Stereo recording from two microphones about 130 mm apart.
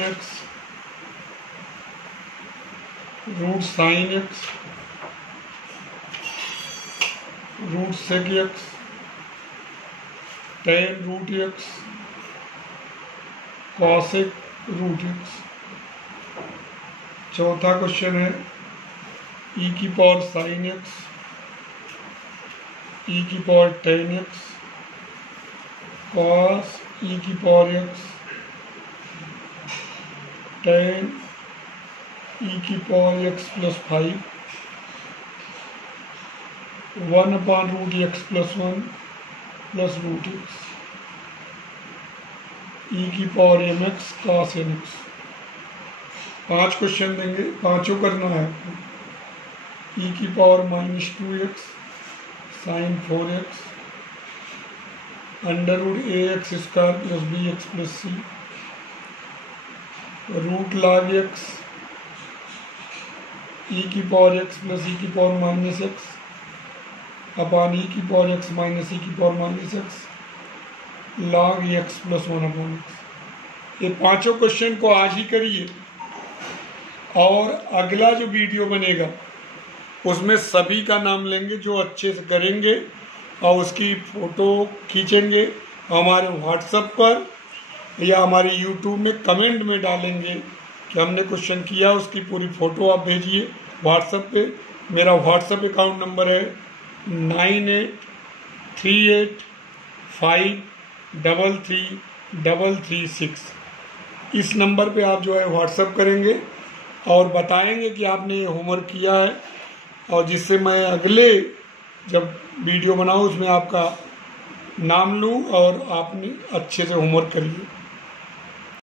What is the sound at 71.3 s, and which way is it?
A man's voice, 90° left.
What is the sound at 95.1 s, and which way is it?
Speech, 65° left (ahead or behind).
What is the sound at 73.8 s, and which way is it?
A man's voice, 90° left.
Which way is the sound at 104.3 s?
70° left (ahead or behind).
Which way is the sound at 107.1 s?
65° left (ahead or behind).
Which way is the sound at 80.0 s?
45° left (ahead or behind).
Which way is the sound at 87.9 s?
75° left (ahead or behind).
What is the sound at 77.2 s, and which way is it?
A man's voice, 90° left.